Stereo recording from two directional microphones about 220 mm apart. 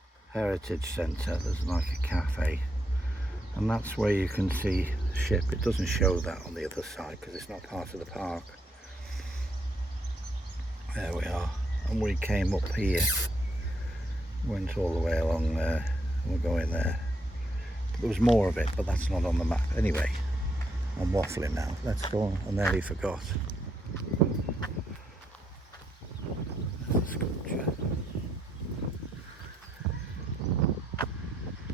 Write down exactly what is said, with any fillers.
Heritage Centre. There's like a cafe, and that's where you can see the ship. It doesn't show that on the other side because it's not part of the park. There we are, and we came up here, went all the way along there, and we're going there. There was more of it, but that's not on the map. Anyway, I'm waffling now. Let's go. I nearly forgot. There's a sculpture.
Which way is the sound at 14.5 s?
Centre (ahead or behind).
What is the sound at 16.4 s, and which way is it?
Speech, centre (ahead or behind).